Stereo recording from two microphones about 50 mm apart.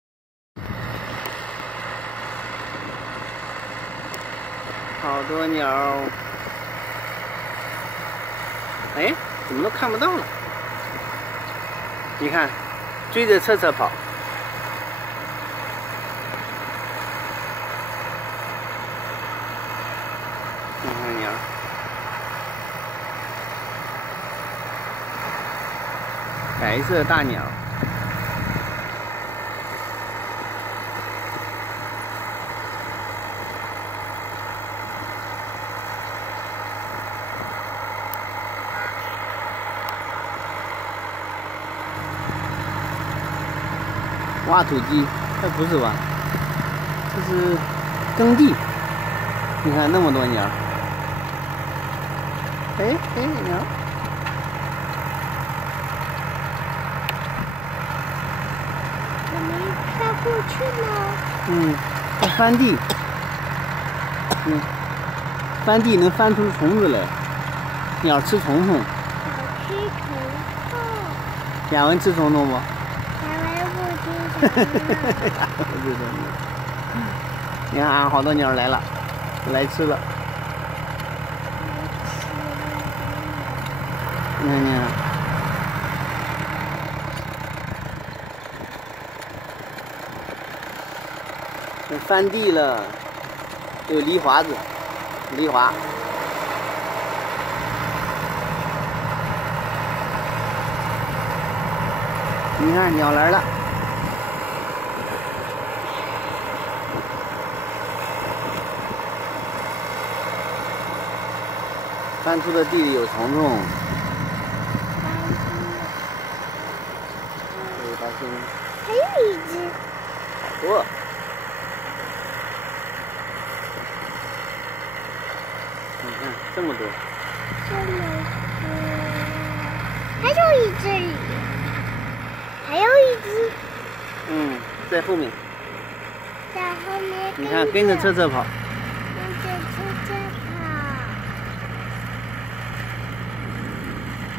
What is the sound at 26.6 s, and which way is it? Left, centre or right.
Speech, left.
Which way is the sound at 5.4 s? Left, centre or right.
Left.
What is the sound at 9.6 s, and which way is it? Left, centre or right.
Speech, left.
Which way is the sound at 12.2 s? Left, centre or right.
Left.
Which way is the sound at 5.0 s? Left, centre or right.
Left.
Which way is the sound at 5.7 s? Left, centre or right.
Left.